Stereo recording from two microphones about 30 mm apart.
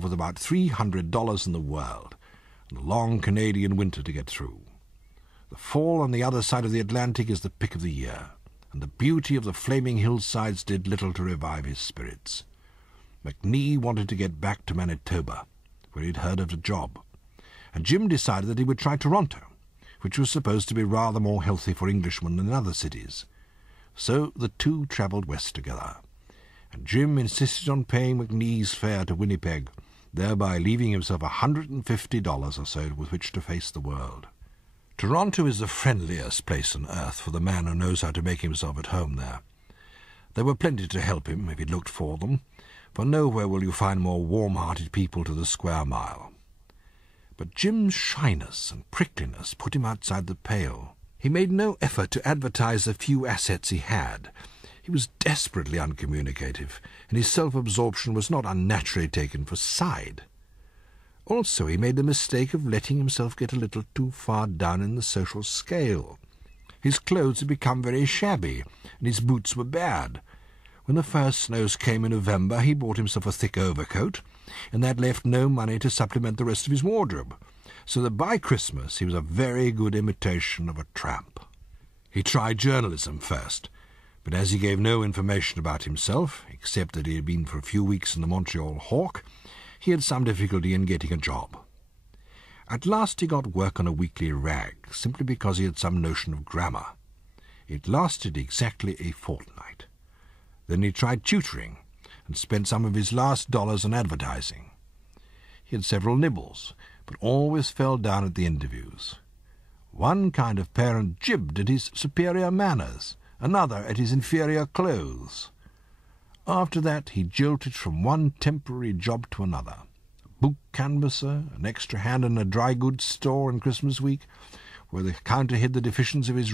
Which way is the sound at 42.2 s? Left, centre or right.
Left.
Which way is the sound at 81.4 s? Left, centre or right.
Left.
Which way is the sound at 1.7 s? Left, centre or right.
Centre.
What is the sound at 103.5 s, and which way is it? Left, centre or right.
Speech, left.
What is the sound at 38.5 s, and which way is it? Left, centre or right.
Speech, left.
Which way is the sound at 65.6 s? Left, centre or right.
Left.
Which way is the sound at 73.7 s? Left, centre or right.
Left.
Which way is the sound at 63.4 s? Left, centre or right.
Left.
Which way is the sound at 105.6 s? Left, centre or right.
Left.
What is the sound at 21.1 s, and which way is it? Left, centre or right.
Speech, left.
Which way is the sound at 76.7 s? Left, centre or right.
Left.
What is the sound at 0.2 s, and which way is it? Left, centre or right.
Speech, centre.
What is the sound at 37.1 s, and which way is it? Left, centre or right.
Speech, left.